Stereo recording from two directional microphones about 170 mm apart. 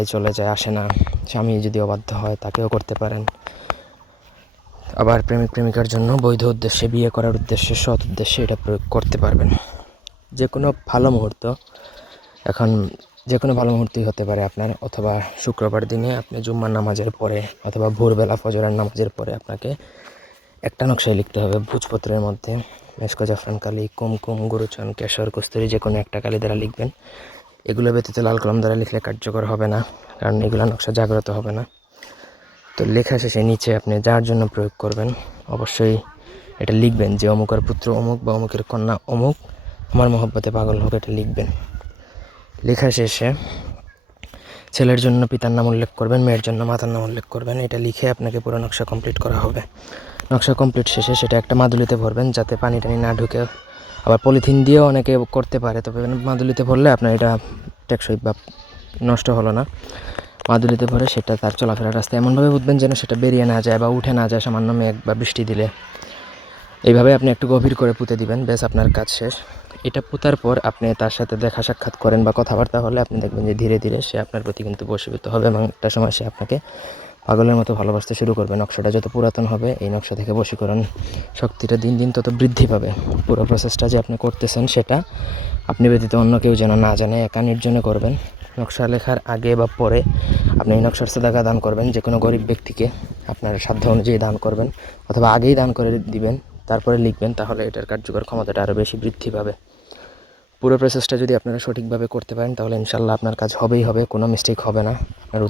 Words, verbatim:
চলে যায়, আসে না। স্বামী যদি অবাধ্য হয় তাকেও করতে পারেন। আবার প্রেমিক প্রেমিকার জন্য বৈধ উদ্দেশ্যে, বিয়ে করার উদ্দেশ্যে, সৎ উদ্দেশ্যে এটা প্রয়োগ করতে পারবেন। যে কোনো ভালো মুহূর্ত, এখন যে কোনো ভালো মুহূর্তই হতে পারে আপনার, অথবা শুক্রবার দিনে আপনি জুম্মার নামাজের পরে অথবা ভোরবেলা ফজরের নামাজের পরে আপনাকে একটা নকশায় লিখতে হবে ভোজপত্রের মধ্যে মেশকো, জাফরান কালি, কুমকুম, গুরুচন, কেশর, কস্তুরি, যে কোনো একটা কালি দ্বারা লিখবেন। এগুলো ব্যতীত লাল কলম দ্বারা লিখলে কার্যকর হবে না, কারণ এগুলো নকশা জাগ্রত হবে না। তো লেখা শেষে নিচে আপনি যার জন্য প্রয়োগ করবেন অবশ্যই এটা লিখবেন যে অমুকের পুত্র অমুক বা অমুকের কন্যা অমুক আমার মহব্বতে পাগল হোক, এটা লিখবেন। লেখা শেষে ছেলের জন্য পিতার নাম উল্লেখ করবেন, মেয়ের জন্য মাতার নাম উল্লেখ করবেন। এটা লিখে আপনাকে পুরো নকশা কমপ্লিট করা হবে। নকশা কমপ্লিট শেষে সেটা একটা মাদুলিতে ভরবেন, যাতে পানি টানি না ঢুকে। আবার পলিথিন দিয়েও অনেকে করতে পারে, তবে মাদুলিতে ভরলে আপনার এটা টেকসই বা নষ্ট হলো না। মাদুলিতে ভরে সেটা তার চলাফেরার রাস্তায় এমনভাবে বুঝবেন যেন সেটা বেরিয়ে না যায় বা উঠে না যায় সামান্য মেঘ বা বৃষ্টি দিলে। এইভাবে আপনি একটু গভীর করে পুঁতে দিবেন, বেশ আপনার কাজ শেষ। এটা পুঁতার পর আপনি তার সাথে দেখা সাক্ষাৎ করেন বা কথাবার্তা হলে আপনি দেখবেন যে ধীরে ধীরে সে আপনার প্রতি কিন্তু বশীভূত হবে এবং একটা সময় সে আপনাকে পাগলের মতো ভালোবাসতে শুরু করবে। নকশাটা যত পুরাতন হবে এই নকশা থেকে বশীকরণ শক্তিটা দিন দিন তত বৃদ্ধি পাবে। পুরো প্রসেসটা যে আপনি করতেছেন সেটা আপনি ব্যতীত অন্য কেউ যেন না জানে, একা নির্জনে করবেন। নকশা লেখার আগে বা পরে আপনি এই নকশার সাদাকা দান করবেন, যে কোনো গরিব ব্যক্তিকে আপনার সাধ্য অনুযায়ী দান করবেন, অথবা আগেই দান করে দিবেন তারপরে লিখবেন, তাহলে এটার কার্যকর ক্ষমতাটা আরও বেশি বৃদ্ধি পাবে। পুরো প্রসেসটা যদি আপনারা সঠিকভাবে করতে পারেন তাহলে ইনশাল্লাহ আপনার কাজ হবেই হবে, কোনো মিস্টেক হবে না। আপনার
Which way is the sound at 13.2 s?
45° left (ahead or behind).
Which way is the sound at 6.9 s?
15° left (ahead or behind).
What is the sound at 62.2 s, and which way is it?
Speech, 15° left (ahead or behind).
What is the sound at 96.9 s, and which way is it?
Speech, 15° left (ahead or behind).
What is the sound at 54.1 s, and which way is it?
Speech, 20° left (ahead or behind).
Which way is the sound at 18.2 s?
45° left (ahead or behind).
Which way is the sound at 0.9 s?
55° left (ahead or behind).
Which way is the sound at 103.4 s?
50° left (ahead or behind).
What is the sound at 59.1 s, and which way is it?
Speech, 15° right (ahead or behind).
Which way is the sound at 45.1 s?
15° left (ahead or behind).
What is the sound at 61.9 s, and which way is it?
Speech, 35° left (ahead or behind).